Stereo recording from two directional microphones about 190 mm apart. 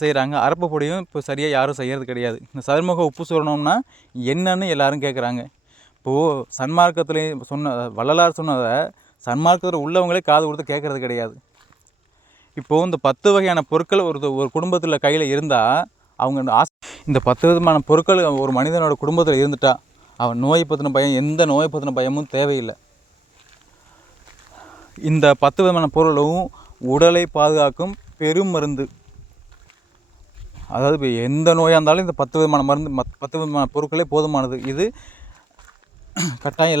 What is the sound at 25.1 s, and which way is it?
Speech, 5° right (ahead or behind).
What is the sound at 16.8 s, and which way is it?
Speech, centre (ahead or behind).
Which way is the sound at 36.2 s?
20° left (ahead or behind).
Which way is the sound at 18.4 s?
15° left (ahead or behind).